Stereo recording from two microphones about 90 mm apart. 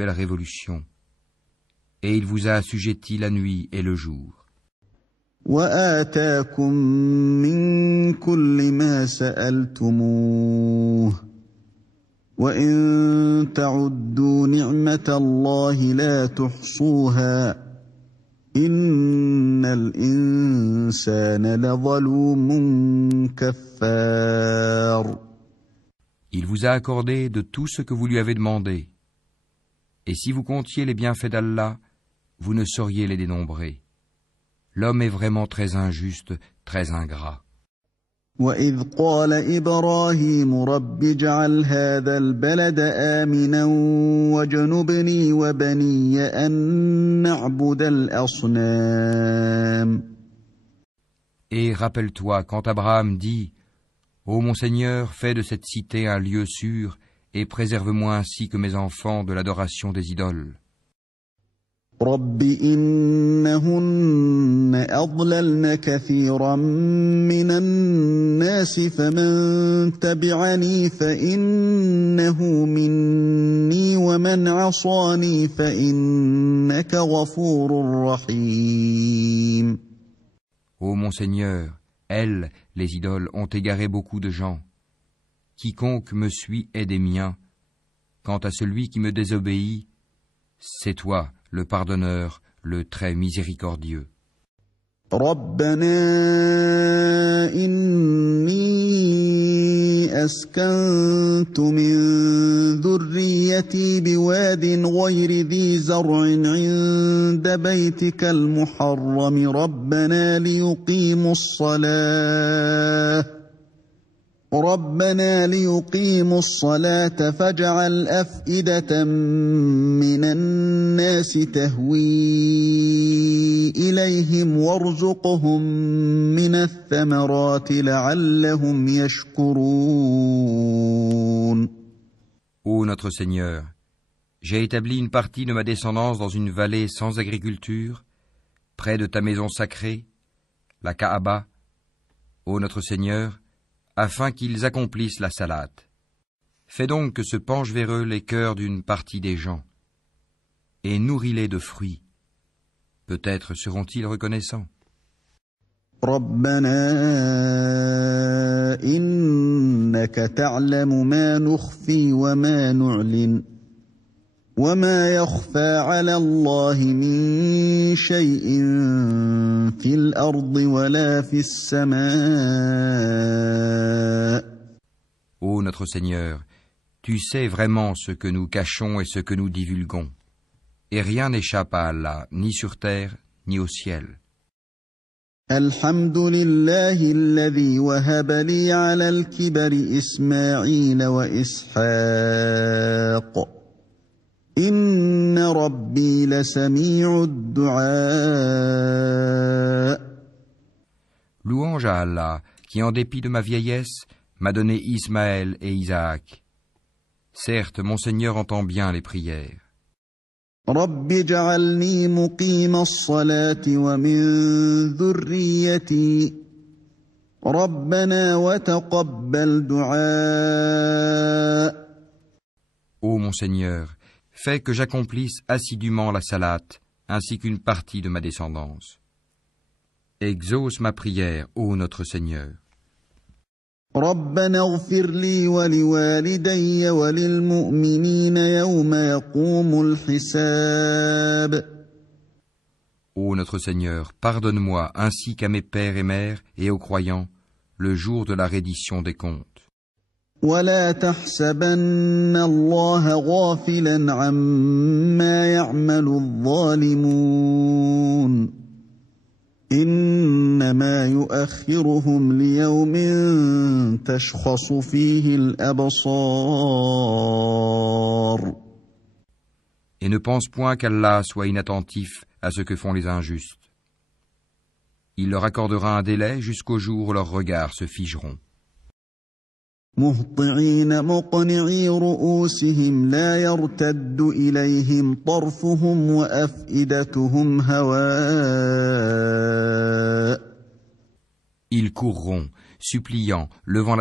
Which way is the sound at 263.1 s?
35° left (ahead or behind).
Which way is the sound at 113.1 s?
45° right (ahead or behind).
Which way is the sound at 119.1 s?
40° left (ahead or behind).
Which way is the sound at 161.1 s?
45° right (ahead or behind).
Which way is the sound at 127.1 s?
40° left (ahead or behind).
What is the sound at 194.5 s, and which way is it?
Mantra, 45° right (ahead or behind).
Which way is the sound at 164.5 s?
40° left (ahead or behind).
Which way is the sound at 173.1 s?
45° right (ahead or behind).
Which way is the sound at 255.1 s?
40° left (ahead or behind).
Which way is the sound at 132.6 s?
Centre (ahead or behind).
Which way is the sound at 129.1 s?
50° right (ahead or behind).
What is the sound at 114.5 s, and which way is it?
Mantra, 50° right (ahead or behind).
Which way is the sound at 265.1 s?
50° right (ahead or behind).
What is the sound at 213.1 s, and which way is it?
Mantra, 45° right (ahead or behind).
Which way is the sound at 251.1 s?
40° left (ahead or behind).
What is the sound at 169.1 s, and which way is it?
Mantra, 50° right (ahead or behind).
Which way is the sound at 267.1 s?
35° left (ahead or behind).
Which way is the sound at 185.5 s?
45° right (ahead or behind).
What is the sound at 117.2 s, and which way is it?
Mantra, 50° right (ahead or behind).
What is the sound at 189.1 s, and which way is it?
Mantra, 45° right (ahead or behind).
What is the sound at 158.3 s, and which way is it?
Mantra, 45° right (ahead or behind).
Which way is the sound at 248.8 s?
Centre (ahead or behind).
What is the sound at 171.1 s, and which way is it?
Mantra, 35° left (ahead or behind).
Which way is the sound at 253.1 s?
45° right (ahead or behind).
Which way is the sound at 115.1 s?
40° left (ahead or behind).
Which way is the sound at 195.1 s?
45° left (ahead or behind).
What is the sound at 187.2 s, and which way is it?
Mantra, 45° left (ahead or behind).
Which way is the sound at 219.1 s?
40° left (ahead or behind).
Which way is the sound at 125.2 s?
50° right (ahead or behind).